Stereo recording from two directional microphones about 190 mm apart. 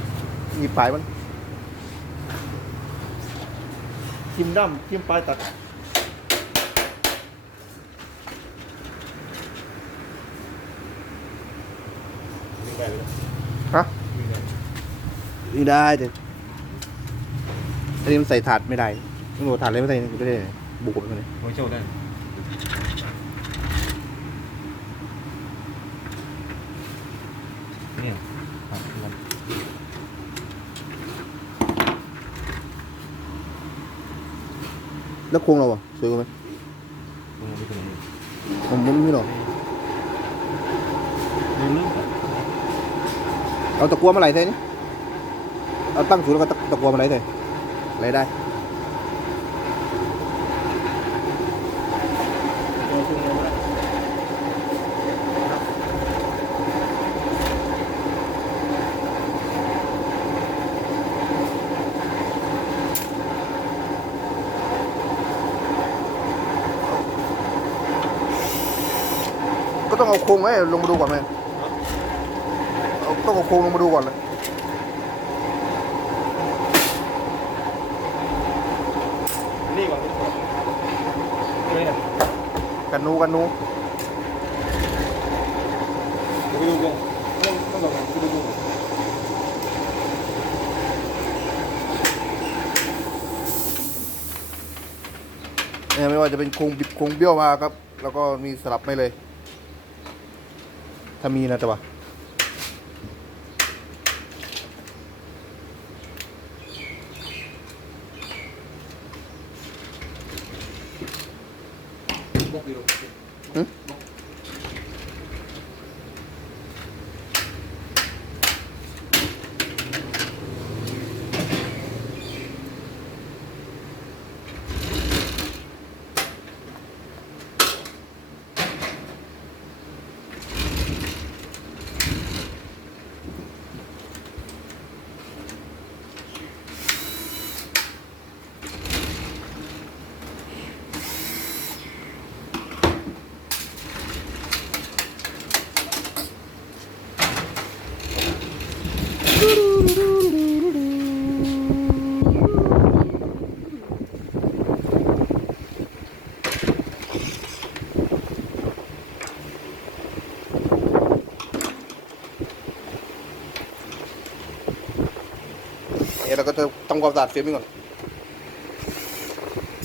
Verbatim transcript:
มีปลายมันจิ้มด้ำจิ้มปลายตัดฮะนี่ได้แต่อันนี้มันใส่ถาดไม่ได้มันโหถาดเลยไม่ใส่ไม่ได้บุกไปเลยไม่โชว์ได้เนี่ยแล้วโครงเราอ่ะสวยกว่าไหมผมไม่รู้หรอกเอาตะกัวมาไหลเท่นี่เอาตั้งศูนย์แล้วก็ตะกัวมาไหลเท่ไหลได้ก็ต้องเอาโครงไว้ลงมาดูก่อนไหมต้องเอาโครงลงมาดูก่อนเลยนี่ก่อนกันนูกันนูไปดูกันต้องต้องไปดูเนี่ยไม่ว่าจะเป็นโครงบิดโครงเบี้ยวมาครับแล้วก็มีสลับไม่เลยถ้ามีนะแต่ว่าเราก็จะทำความสะอาดฟิล์มก่อน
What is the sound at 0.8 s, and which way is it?
Speech, 10° right (ahead or behind).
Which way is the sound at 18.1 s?
Centre (ahead or behind).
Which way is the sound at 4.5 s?
35° right (ahead or behind).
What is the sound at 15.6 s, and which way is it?
Speech, centre (ahead or behind).